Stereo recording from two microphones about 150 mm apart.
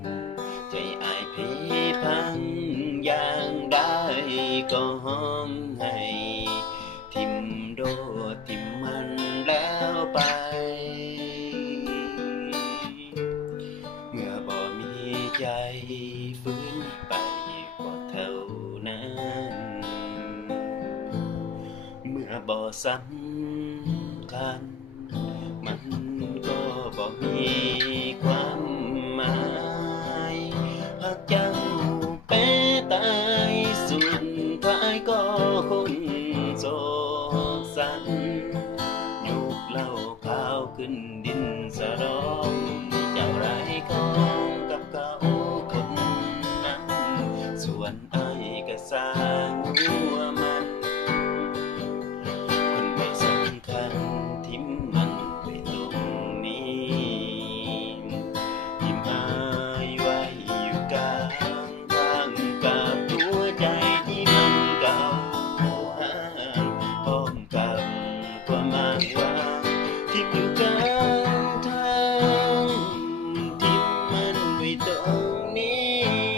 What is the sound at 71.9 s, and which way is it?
Music, 35° left (ahead or behind).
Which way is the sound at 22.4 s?
50° left (ahead or behind).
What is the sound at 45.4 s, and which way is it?
Music, 55° left (ahead or behind).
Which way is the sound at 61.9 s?
45° left (ahead or behind).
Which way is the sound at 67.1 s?
45° left (ahead or behind).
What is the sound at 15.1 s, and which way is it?
Music, 50° left (ahead or behind).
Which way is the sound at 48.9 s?
45° left (ahead or behind).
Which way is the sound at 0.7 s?
55° left (ahead or behind).